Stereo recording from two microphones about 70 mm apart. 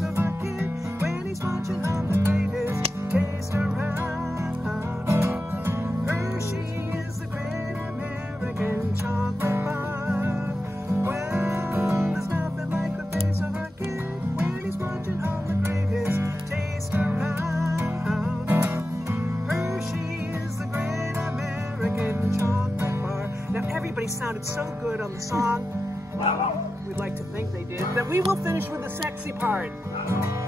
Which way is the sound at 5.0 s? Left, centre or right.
Right.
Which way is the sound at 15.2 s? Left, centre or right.
Right.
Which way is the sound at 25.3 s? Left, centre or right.
Right.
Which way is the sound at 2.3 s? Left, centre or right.
Centre.